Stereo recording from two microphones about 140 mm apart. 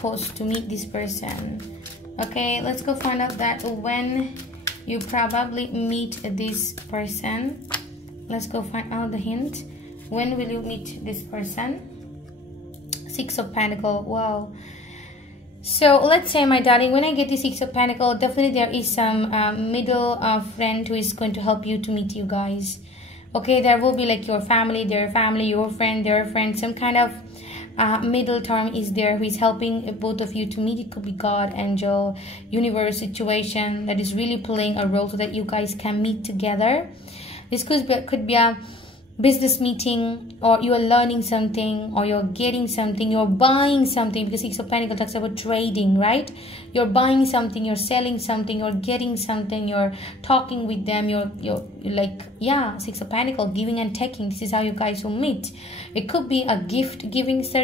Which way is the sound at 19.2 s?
45° left (ahead or behind).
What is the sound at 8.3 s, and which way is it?
A woman's voice, 55° left (ahead or behind).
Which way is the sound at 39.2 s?
45° left (ahead or behind).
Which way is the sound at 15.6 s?
45° left (ahead or behind).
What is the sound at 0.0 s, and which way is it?
A woman's voice, 50° left (ahead or behind).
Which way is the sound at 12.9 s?
50° left (ahead or behind).